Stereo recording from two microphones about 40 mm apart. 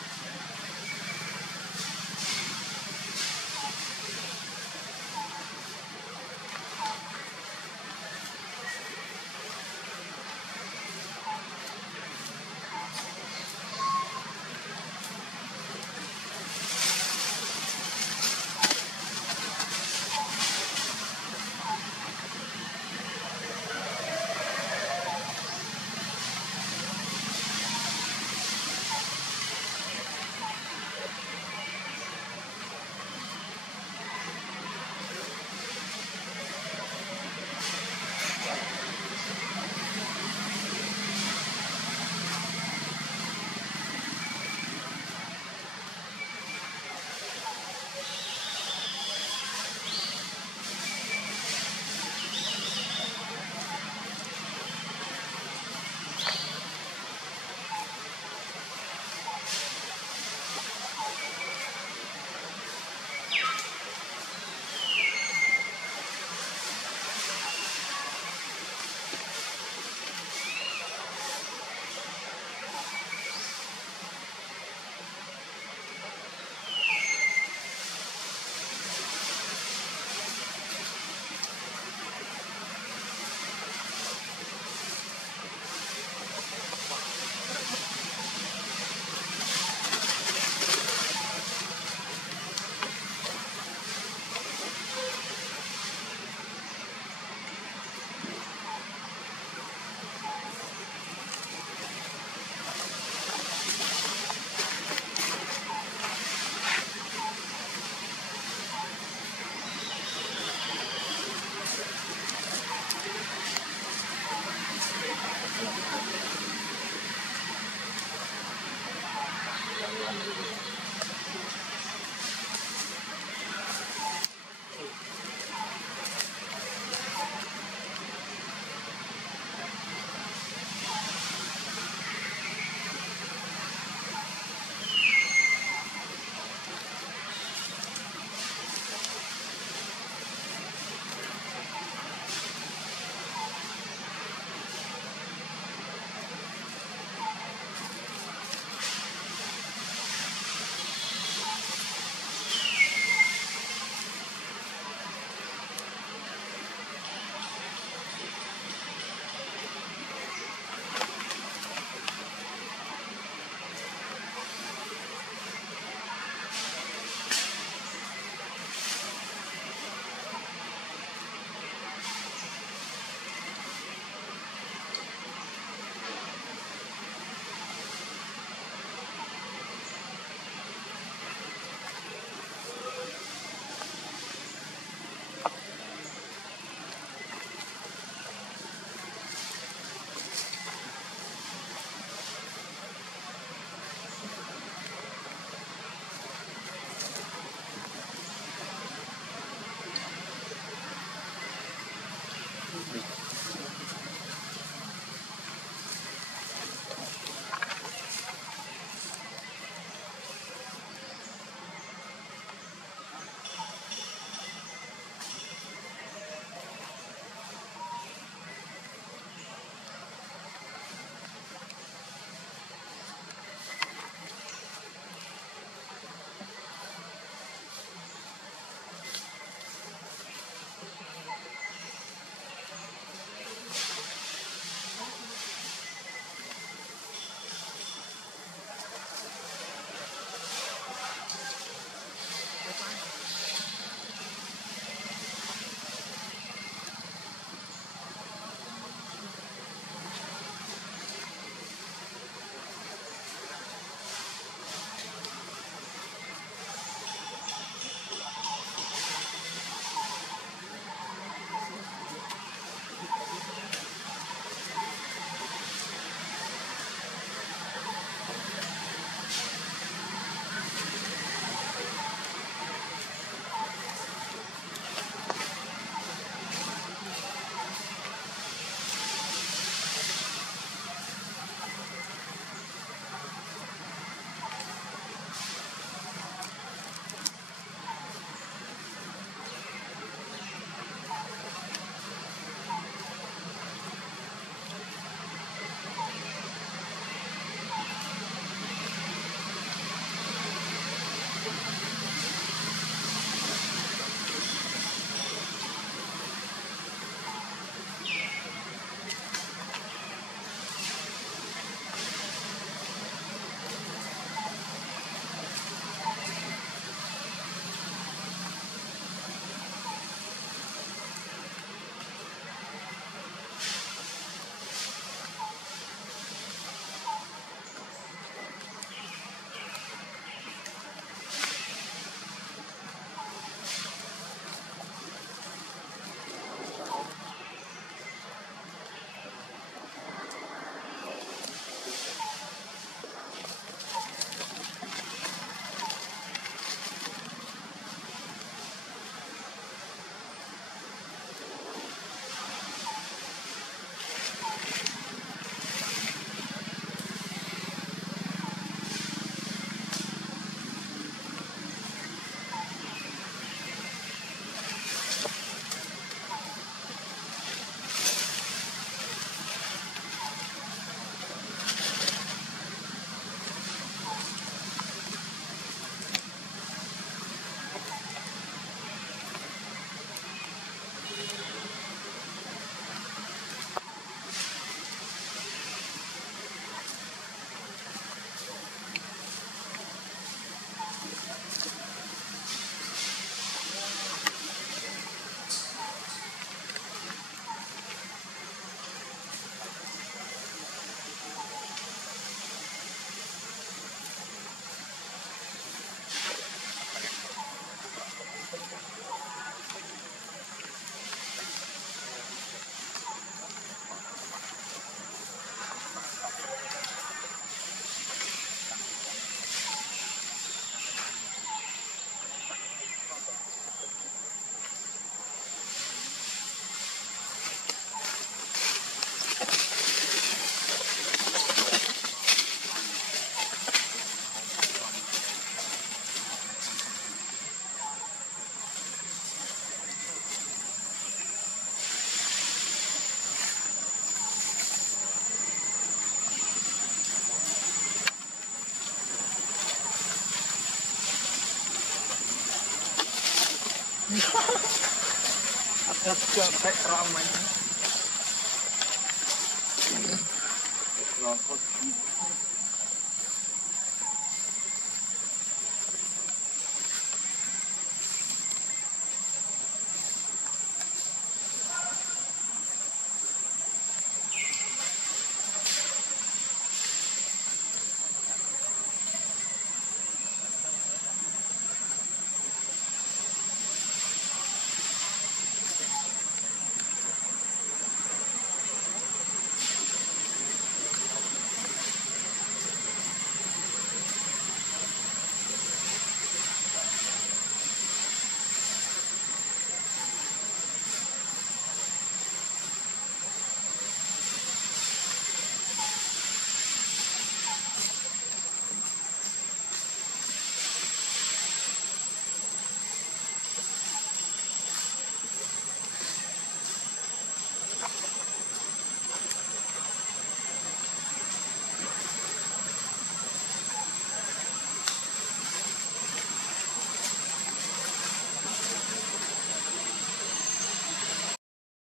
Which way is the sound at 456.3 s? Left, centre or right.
Left.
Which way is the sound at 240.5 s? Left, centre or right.
Centre.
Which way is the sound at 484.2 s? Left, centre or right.
Centre.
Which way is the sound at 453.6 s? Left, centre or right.
Left.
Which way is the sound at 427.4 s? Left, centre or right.
Left.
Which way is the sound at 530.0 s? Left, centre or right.
Centre.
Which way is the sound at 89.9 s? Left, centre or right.
Left.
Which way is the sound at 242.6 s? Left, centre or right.
Centre.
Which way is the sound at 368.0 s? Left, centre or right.
Centre.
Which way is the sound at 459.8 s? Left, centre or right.
Left.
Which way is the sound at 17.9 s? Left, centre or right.
Left.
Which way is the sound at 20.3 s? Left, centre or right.
Centre.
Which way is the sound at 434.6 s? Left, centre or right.
Left.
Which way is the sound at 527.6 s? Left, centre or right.
Centre.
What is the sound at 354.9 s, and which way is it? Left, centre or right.
Vehicle, left.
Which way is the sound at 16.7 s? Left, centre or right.
Centre.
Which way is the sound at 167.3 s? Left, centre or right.
Centre.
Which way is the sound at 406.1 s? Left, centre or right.
Centre.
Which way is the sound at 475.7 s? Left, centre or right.
Right.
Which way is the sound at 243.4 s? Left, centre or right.
Right.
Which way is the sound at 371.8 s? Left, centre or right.
Left.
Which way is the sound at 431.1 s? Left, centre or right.
Left.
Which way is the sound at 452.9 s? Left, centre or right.
Left.